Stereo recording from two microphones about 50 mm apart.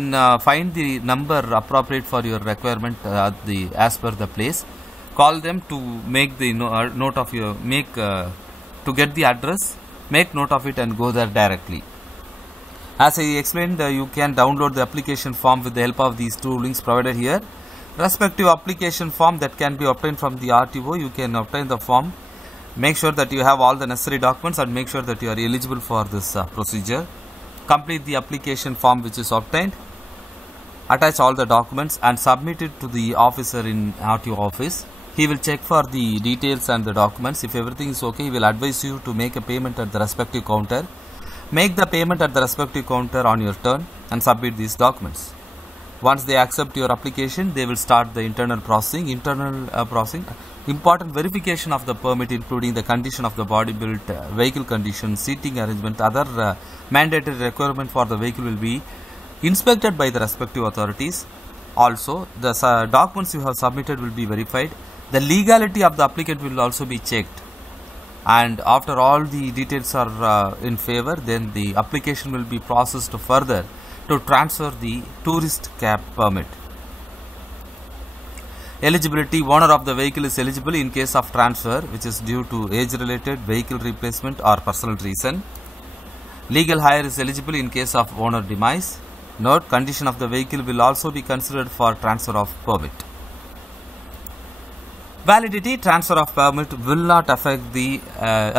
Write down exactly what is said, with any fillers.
Uh, find the number appropriate for your requirement uh, the as per the place. Call them to make the no, uh, note of your make uh, to get the address. Make note of it and go there directly. As I explained, uh, you can download the application form with the help of these two links provided here. Respective application form that can be obtained from the R T O. You can obtain the form. Make sure that you have all the necessary documents and make sure that you are eligible for this uh, procedure. Complete the application form which is obtained. Attach all the documents and submit it to the officer in R T O office. He will check for the details and the documents. If everything is okay, he will advise you to make a payment at the respective counter. Make the payment at the respective counter on your turn and submit these documents. Once they accept your application, they will start the internal processing. Internal uh, processing, important verification of the permit, including the condition of the body built, uh, vehicle condition, seating arrangement, other uh, mandatory requirement for the vehicle will be inspected by the respective authorities. Also, the uh, documents you have submitted will be verified. The legality of the applicant will also be checked. And after all the details are uh, in favor, then the application will be processed further to transfer the tourist cab permit. Eligibility: owner of the vehicle is eligible in case of transfer, which is due to age-related, vehicle replacement or personal reason. Legal hire is eligible in case of owner demise. Note: condition of the vehicle will also be considered for transfer of permit. Validity: transfer of permit will not affect the uh,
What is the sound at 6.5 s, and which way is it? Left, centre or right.
Speech, centre.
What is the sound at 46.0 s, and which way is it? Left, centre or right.
Speech, centre.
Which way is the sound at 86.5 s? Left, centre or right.
Centre.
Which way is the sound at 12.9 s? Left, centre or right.
Centre.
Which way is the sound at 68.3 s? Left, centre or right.
Centre.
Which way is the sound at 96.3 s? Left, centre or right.
Centre.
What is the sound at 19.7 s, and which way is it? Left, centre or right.
Speech, centre.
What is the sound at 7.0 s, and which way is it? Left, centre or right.
A man's voice, centre.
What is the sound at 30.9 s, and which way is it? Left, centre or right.
Speech, centre.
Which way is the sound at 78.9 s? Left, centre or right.
Centre.